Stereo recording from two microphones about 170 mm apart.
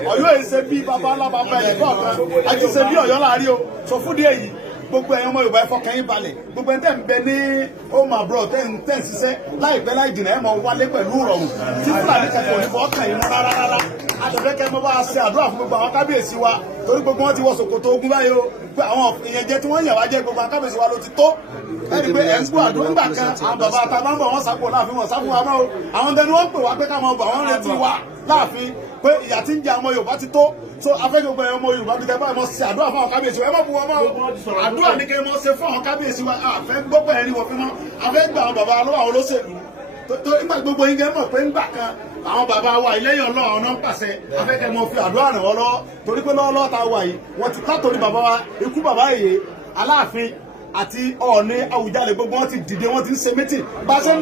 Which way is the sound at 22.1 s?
25° right (ahead or behind).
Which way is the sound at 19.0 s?
25° right (ahead or behind).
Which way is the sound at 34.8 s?
75° right (ahead or behind).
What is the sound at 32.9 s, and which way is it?
Speech, 80° right.